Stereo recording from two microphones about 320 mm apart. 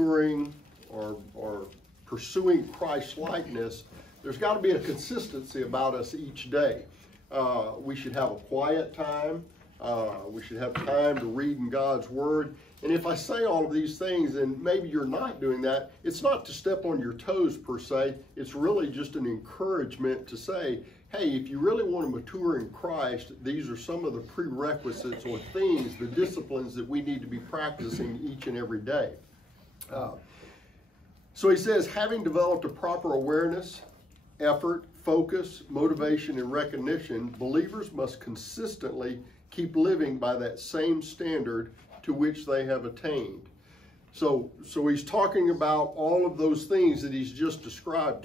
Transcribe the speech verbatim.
touring or, or pursuing Christ likeness, there's got to be a consistency about us each day. Uh, we should have a quiet time. Uh, we should have time to read in God's Word. And if I say all of these things and maybe you're not doing that, it's not to step on your toes per se. It's really just an encouragement to say, hey, if you really want to mature in Christ, these are some of the prerequisites or things, the disciplines that we need to be practicing each and every day. Uh, so he says, having developed a proper awareness, effort, focus, motivation, and recognition, believers must consistently keep living by that same standard to which they have attained. So, so he's talking about all of those things that he's just described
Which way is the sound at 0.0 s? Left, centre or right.
Centre.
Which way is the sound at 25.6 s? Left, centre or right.
Centre.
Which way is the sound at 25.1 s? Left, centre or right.
Centre.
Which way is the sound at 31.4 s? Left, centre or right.
Centre.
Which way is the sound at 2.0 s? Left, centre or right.
Centre.